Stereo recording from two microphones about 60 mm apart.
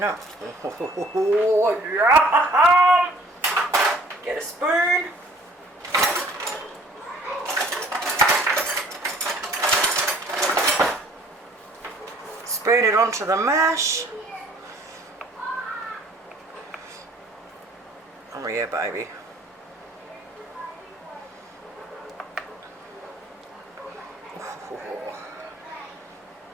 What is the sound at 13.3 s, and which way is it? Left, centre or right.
Speech, right.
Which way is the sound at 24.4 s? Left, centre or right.
Right.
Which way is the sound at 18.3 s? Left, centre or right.
Right.